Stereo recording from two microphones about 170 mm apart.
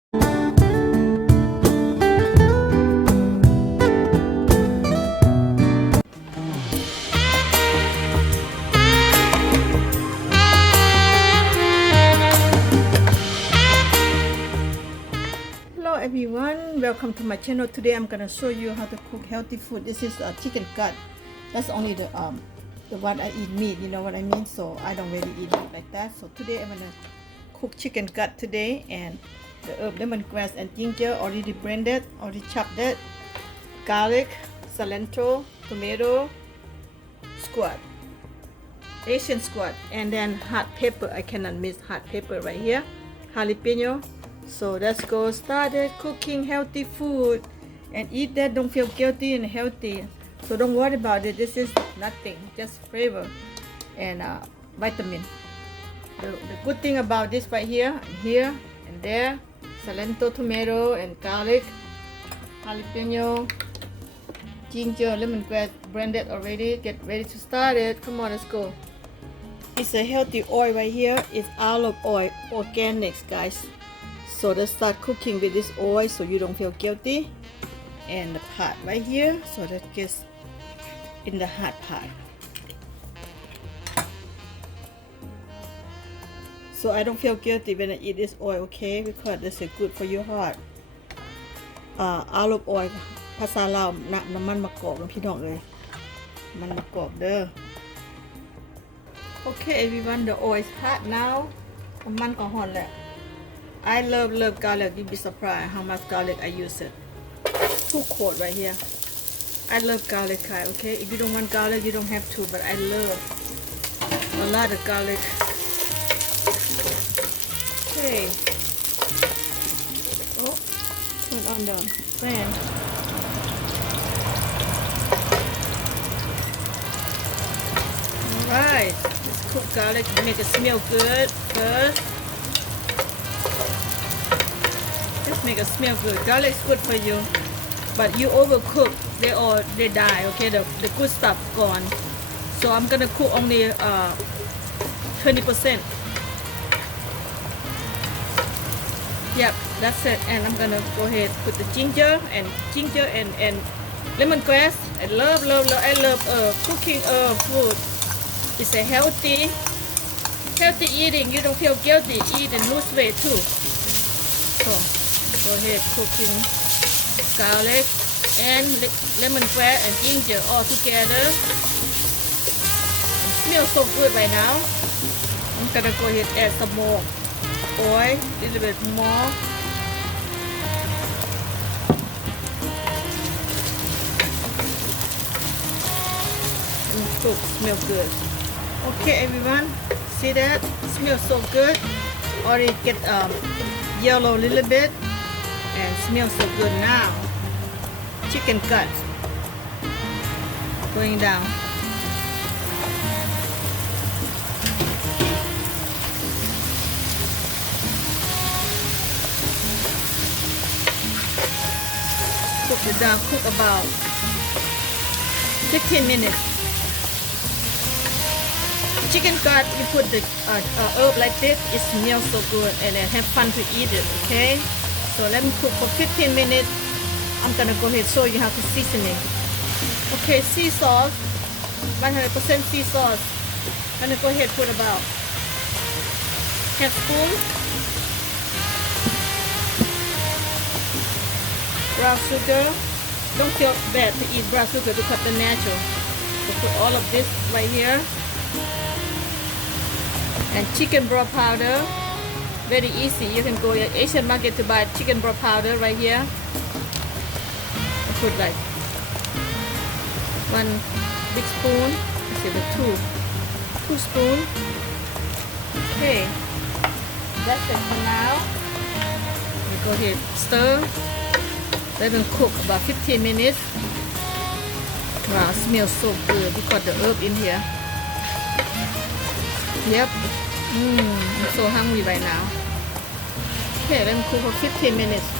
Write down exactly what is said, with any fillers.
Everyone, welcome to my channel. Today I'm gonna show you how to cook healthy food. This is a chicken gut. That's only the um the one I eat meat, you know what I mean? So I don't really eat it like that. So today I'm gonna cook chicken gut today, and the herb lemongrass and ginger already blended, already chopped it, garlic, cilantro, tomato, squash, Asian squash, and then hot pepper. I cannot miss hot pepper right here, jalapeno. So let's go started cooking healthy food and eat that. Don't feel guilty and healthy. So don't worry about it. This is nothing, just flavor and uh, vitamin. The, the good thing about this right here and here and there, cilantro, tomato and garlic, jalapeno, ginger, lemongrass blended already. Get ready to start it. Come on, let's go. It's a healthy oil right here. It's olive oil, organics, guys. So let's start cooking with this oil so you don't feel guilty. And the pot right here, so that gets in the hot pot. So I don't feel guilty when I eat this oil, okay? Because this is good for your heart. Uh, olive oil ภาษาลาวน้ำมันมะกอกนะพี่น้องเอ้ยมันมะกอกเด้อ Okay everyone, the oil is hot now. น้ำมันก็ร้อนแล้ว I love love garlic. You'd be surprised how much garlic I use it. Two quart right here. I love garlic, okay? If you don't want garlic, you don't have to, but I love a lot of garlic. Okay. Oh, turn on the fan. Alright, let's cook garlic to make it smell good first. Make it smell good. Garlic is good for you, but you overcook, they all they die. Okay, the the good stuff gone. So I'm gonna cook only uh twenty percent. Yep, that's it. And I'm gonna go ahead put the ginger and ginger and and lemongrass. I love love love. I love uh cooking uh food. It's a healthy healthy eating. You don't feel guilty. Eat and lose weight too. So. Go ahead cooking garlic and lemongrass and ginger all together. It smells so good right now. I'm gonna go ahead add some more oil, a little bit more. And cook, smell good. Okay everyone, see that? Smells so good. Already get um yellow a little bit. And smells so good now. Chicken gut going down. Cook it down. Cook about fifteen minutes. Chicken gut, you put the uh, uh, herb like this. It smells so good, and then have fun to eat it. Okay. So let me cook for fifteen minutes. I'm gonna go ahead and show you how to season it. Okay, sea sauce, one hundred percent sea sauce. I'm gonna go ahead and put about half spoon. Brown sugar. Don't feel bad to eat brown sugar because the natural. So put all of this right here. And chicken broth powder. Very easy. You can go to Asian market to buy chicken broth powder right here. I put like one big spoon. I say the two, two spoon. Okay, that's it for now. We go ahead, stir. Let them cook about fifteen minutes. Wow, it smells so good because the herb in here. Yep. Mmm, I'm so hungry right now. Okay, let me cook for fifteen minutes.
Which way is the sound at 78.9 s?
55° left (ahead or behind).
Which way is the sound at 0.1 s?
Centre (ahead or behind).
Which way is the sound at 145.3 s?
70° left (ahead or behind).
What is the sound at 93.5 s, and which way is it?
Speech, 40° left (ahead or behind).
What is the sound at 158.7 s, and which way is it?
Speech, 70° left (ahead or behind).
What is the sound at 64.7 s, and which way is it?
Speech, centre (ahead or behind).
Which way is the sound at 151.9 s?
70° left (ahead or behind).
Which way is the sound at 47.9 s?
5° left (ahead or behind).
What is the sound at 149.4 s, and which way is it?
Speech, 75° left (ahead or behind).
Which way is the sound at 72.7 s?
35° left (ahead or behind).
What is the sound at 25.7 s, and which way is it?
Chopping, 20° right (ahead or behind).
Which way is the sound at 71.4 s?
35° left (ahead or behind).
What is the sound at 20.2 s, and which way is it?
Speech, 25° right (ahead or behind).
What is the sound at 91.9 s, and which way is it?
Speech, 40° left (ahead or behind).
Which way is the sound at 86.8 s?
45° left (ahead or behind).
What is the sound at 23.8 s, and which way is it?
Speech, 20° right (ahead or behind).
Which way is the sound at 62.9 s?
10° right (ahead or behind).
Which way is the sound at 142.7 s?
70° left (ahead or behind).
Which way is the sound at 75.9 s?
25° left (ahead or behind).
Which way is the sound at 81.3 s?
55° left (ahead or behind).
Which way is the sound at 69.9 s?
40° left (ahead or behind).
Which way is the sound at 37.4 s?
Centre (ahead or behind).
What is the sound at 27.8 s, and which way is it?
Speech, centre (ahead or behind).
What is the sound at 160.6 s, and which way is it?
Speech, 75° left (ahead or behind).